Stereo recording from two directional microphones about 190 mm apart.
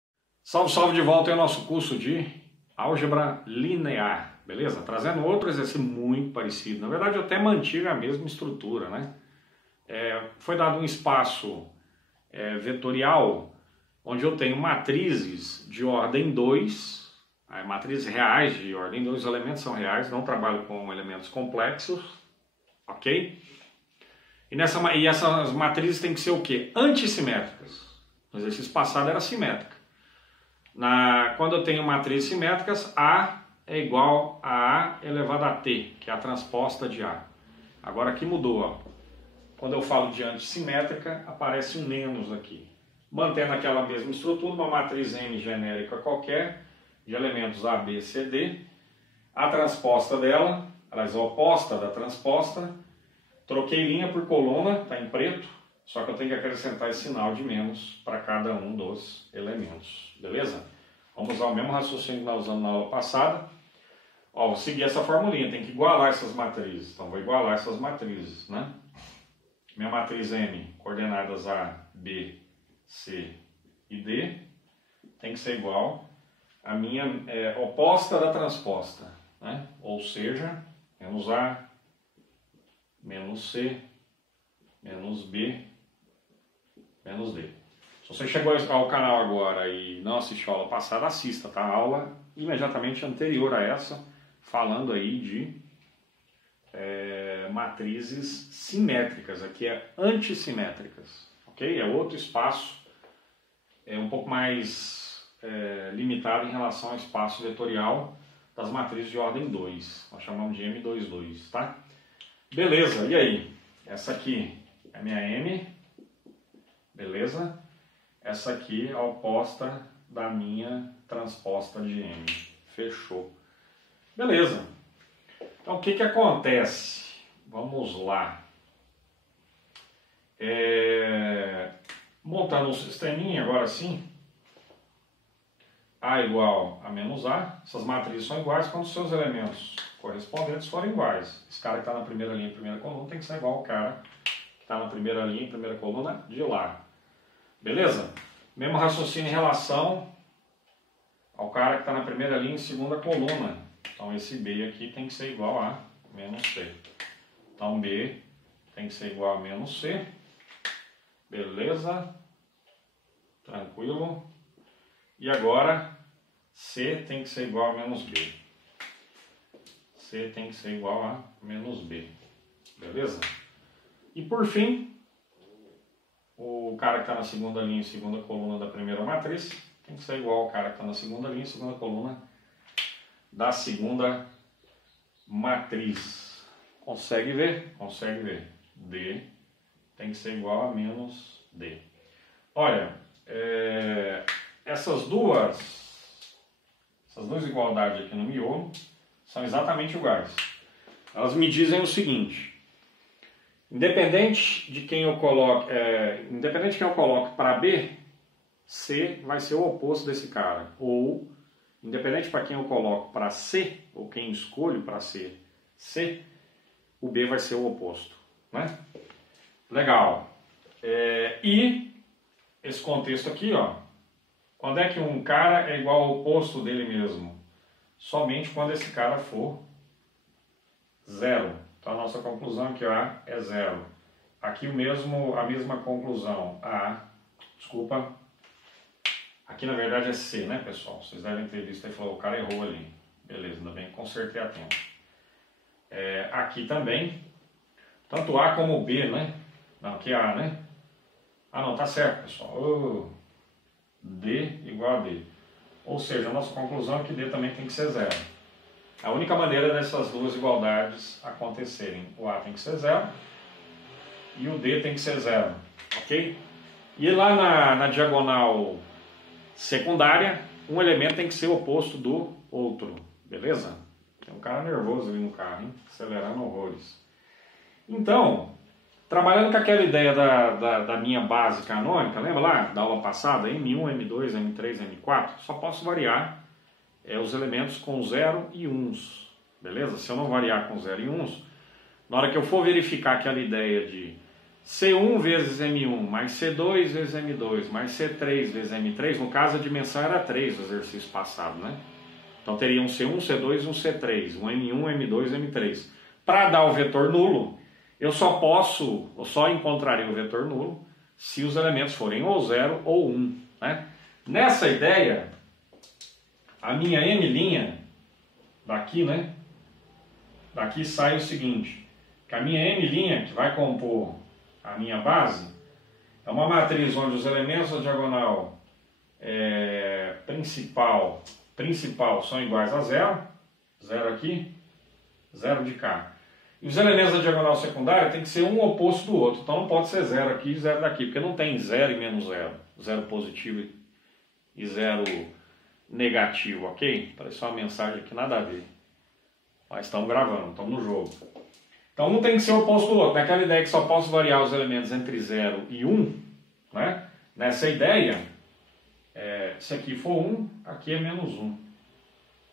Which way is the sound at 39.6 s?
15° left (ahead or behind).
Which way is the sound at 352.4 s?
15° left (ahead or behind).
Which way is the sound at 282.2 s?
15° left (ahead or behind).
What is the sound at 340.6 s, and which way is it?
Speech, 5° left (ahead or behind).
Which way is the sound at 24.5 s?
Centre (ahead or behind).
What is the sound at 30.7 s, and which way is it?
Speech, centre (ahead or behind).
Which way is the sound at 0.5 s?
Centre (ahead or behind).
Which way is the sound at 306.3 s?
10° left (ahead or behind).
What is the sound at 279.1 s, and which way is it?
A man's voice, 10° left (ahead or behind).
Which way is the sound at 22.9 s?
Centre (ahead or behind).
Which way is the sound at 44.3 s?
20° left (ahead or behind).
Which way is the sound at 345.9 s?
Centre (ahead or behind).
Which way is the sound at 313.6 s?
Centre (ahead or behind).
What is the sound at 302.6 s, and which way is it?
A man's voice, 10° left (ahead or behind).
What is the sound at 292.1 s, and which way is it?
Speech, 10° left (ahead or behind).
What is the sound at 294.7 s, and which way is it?
A man's voice, 10° left (ahead or behind).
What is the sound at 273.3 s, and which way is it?
Speech, 15° left (ahead or behind).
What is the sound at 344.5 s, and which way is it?
Speech, 5° left (ahead or behind).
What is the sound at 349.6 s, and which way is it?
Speech, 5° left (ahead or behind).